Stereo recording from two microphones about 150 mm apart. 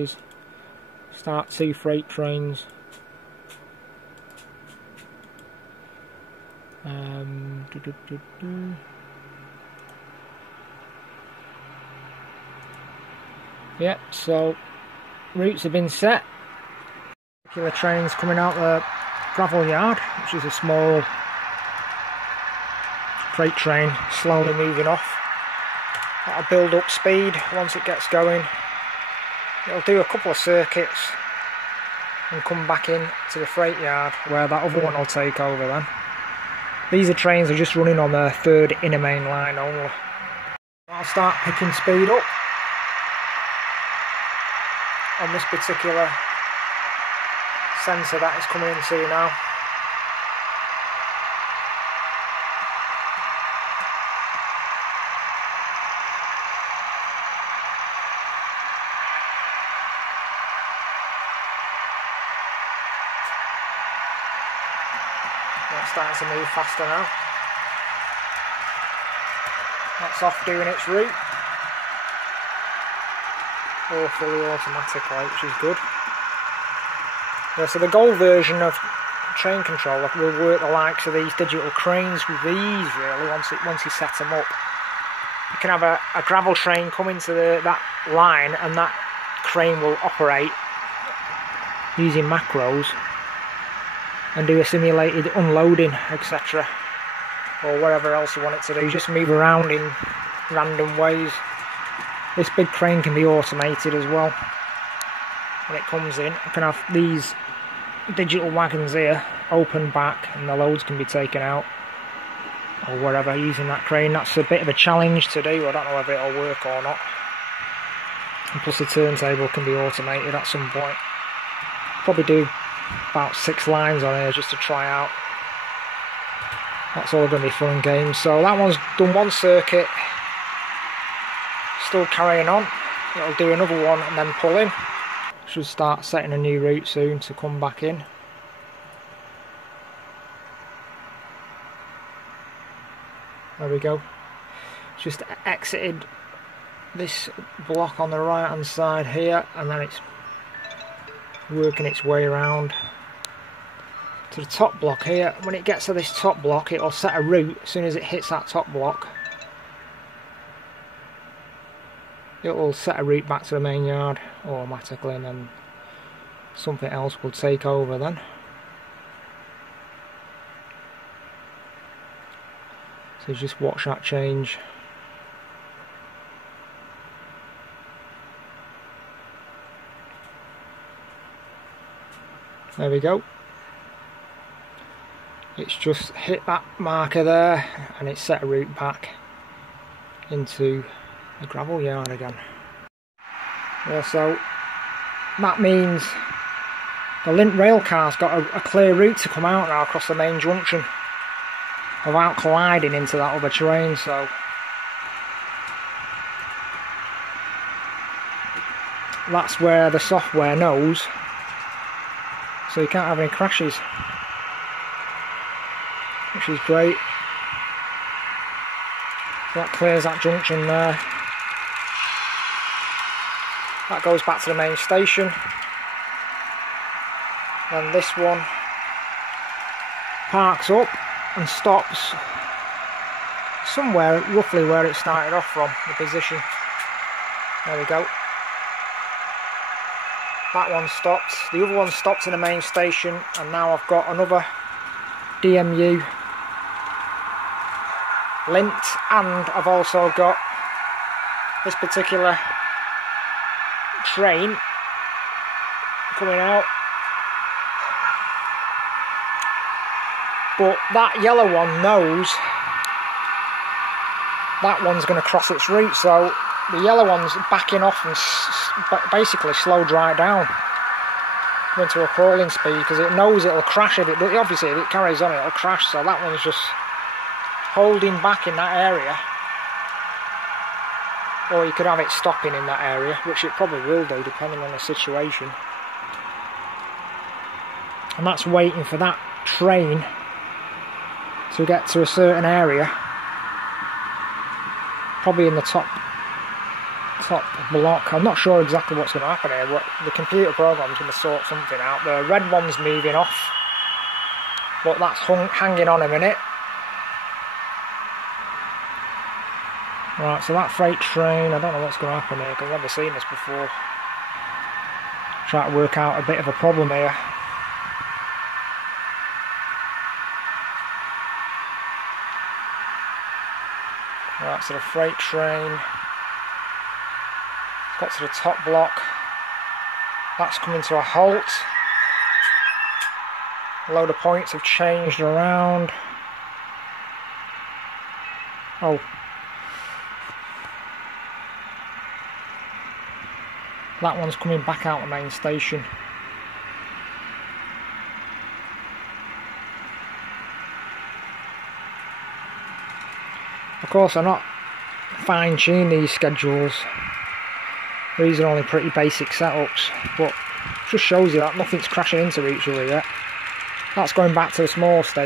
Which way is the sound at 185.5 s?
5° right (ahead or behind).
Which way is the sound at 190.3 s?
Centre (ahead or behind).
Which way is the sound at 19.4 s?
10° left (ahead or behind).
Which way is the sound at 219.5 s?
5° left (ahead or behind).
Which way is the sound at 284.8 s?
30° right (ahead or behind).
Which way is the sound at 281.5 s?
10° right (ahead or behind).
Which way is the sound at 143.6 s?
Centre (ahead or behind).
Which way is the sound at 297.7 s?
10° right (ahead or behind).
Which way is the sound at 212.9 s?
Centre (ahead or behind).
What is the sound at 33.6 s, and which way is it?
Speech, 10° left (ahead or behind).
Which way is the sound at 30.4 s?
15° left (ahead or behind).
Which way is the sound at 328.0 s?
Centre (ahead or behind).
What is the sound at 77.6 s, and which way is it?
Speech, 15° left (ahead or behind).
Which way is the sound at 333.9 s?
Centre (ahead or behind).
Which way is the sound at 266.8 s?
5° right (ahead or behind).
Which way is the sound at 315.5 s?
10° right (ahead or behind).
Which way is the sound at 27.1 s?
5° left (ahead or behind).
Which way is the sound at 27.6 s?
15° right (ahead or behind).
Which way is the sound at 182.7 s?
5° right (ahead or behind).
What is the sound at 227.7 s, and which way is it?
Speech, 15° right (ahead or behind).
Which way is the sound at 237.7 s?
Centre (ahead or behind).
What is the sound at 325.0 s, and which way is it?
Speech, 5° right (ahead or behind).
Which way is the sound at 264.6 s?
5° right (ahead or behind).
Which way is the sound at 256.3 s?
45° left (ahead or behind).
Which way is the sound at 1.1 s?
15° right (ahead or behind).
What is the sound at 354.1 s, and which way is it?
Speech, centre (ahead or behind).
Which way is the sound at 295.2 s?
Centre (ahead or behind).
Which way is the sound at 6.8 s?
15° right (ahead or behind).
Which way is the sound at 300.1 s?
20° right (ahead or behind).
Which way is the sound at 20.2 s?
25° right (ahead or behind).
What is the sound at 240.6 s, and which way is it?
Speech, 5° right (ahead or behind).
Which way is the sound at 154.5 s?
5° right (ahead or behind).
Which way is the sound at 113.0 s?
Centre (ahead or behind).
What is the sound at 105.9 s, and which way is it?
Speech, centre (ahead or behind).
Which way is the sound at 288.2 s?
10° right (ahead or behind).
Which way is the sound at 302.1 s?
10° right (ahead or behind).